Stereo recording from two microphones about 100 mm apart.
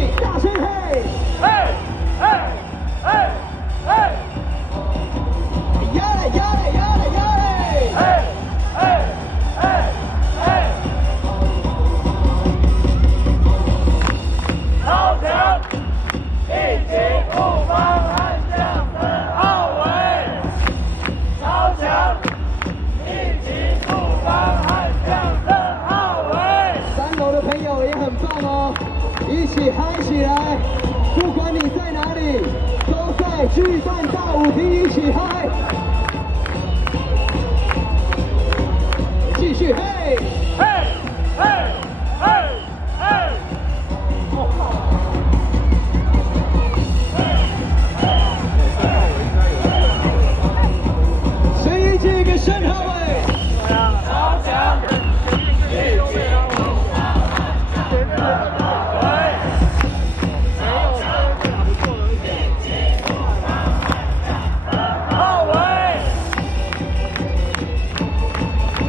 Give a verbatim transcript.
大声嘿！嘿！嘿！嘿！嘿！呀嘞呀嘞呀嘞呀嘞！嘿！嘿！嘿！嘿！超强，一起不放悍将的奥伟。超强，一起不放悍将的奥伟。三楼的朋友也很棒哦，一起嗨起来！不管你在哪里，都在巨蛋大舞厅一起嗨！继续嘿！嘿！嘿！嘿！嘿！谁这个申浩伟？超强！一起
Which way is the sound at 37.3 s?
20° right (ahead or behind).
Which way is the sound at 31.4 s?
20° right (ahead or behind).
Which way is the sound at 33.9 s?
15° left (ahead or behind).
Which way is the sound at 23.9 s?
20° right (ahead or behind).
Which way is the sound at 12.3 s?
15° left (ahead or behind).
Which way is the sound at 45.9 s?
20° right (ahead or behind).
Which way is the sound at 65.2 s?
20° right (ahead or behind).